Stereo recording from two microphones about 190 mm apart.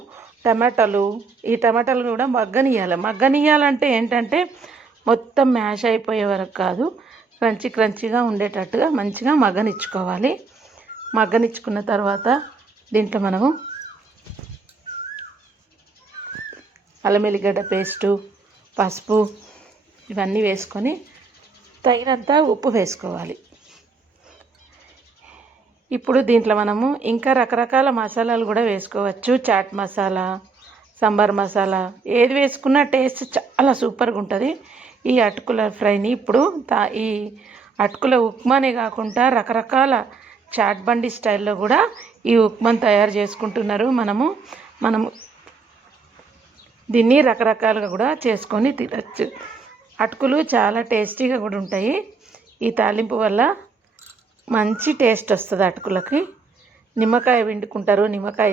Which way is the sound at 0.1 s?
10° right (ahead or behind).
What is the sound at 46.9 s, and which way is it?
A woman's voice, 10° right (ahead or behind).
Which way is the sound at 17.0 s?
15° right (ahead or behind).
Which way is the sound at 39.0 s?
5° right (ahead or behind).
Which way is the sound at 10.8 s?
5° right (ahead or behind).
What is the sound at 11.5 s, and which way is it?
Speech, 5° right (ahead or behind).